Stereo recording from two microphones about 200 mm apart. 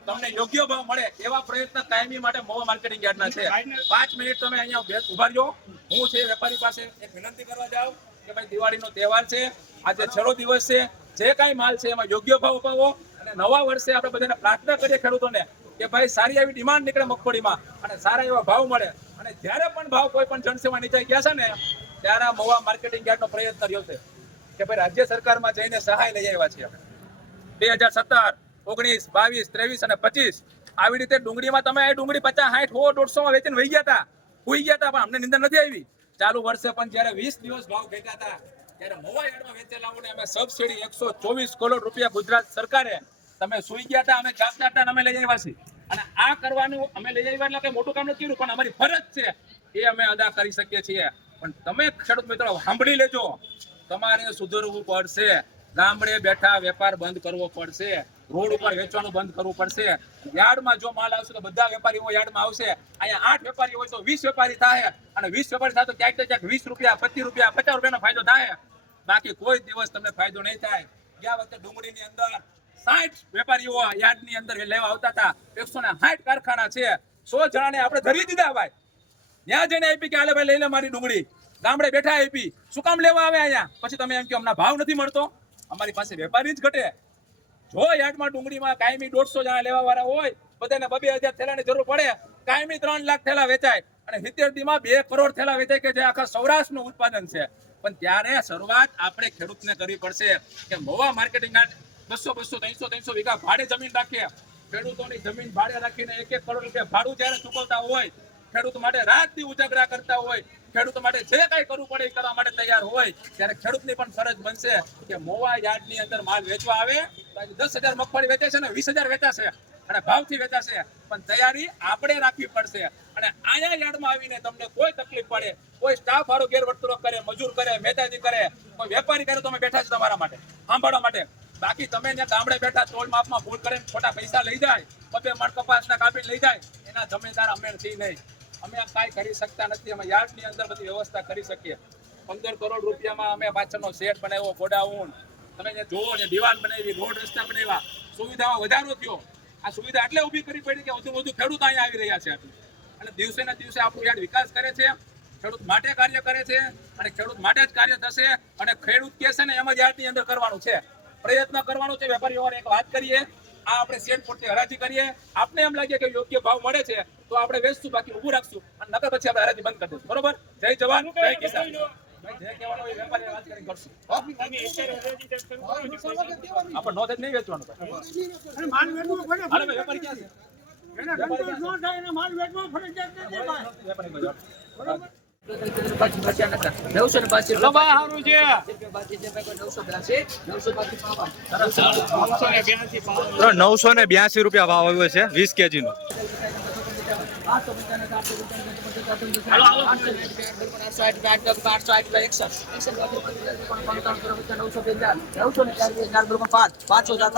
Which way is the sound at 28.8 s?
5° right (ahead or behind).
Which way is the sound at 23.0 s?
15° right (ahead or behind).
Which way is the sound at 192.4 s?
45° right (ahead or behind).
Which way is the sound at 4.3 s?
10° right (ahead or behind).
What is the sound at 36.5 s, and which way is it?
A man's voice, 15° left (ahead or behind).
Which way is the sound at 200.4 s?
45° right (ahead or behind).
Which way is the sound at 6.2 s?
30° right (ahead or behind).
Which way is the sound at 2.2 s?
10° left (ahead or behind).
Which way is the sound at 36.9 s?
30° left (ahead or behind).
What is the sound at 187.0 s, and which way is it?
Speech, 10° right (ahead or behind).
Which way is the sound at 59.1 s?
20° right (ahead or behind).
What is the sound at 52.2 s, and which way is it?
A man's voice, 20° right (ahead or behind).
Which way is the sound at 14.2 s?
10° right (ahead or behind).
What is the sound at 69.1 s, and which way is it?
A man's voice, 25° right (ahead or behind).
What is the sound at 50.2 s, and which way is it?
A man's voice, 25° right (ahead or behind).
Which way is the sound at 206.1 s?
10° left (ahead or behind).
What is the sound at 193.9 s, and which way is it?
Speech, 35° left (ahead or behind).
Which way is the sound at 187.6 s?
25° right (ahead or behind).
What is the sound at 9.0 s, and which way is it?
A man's voice, 25° right (ahead or behind).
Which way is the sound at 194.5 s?
5° right (ahead or behind).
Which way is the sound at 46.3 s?
15° right (ahead or behind).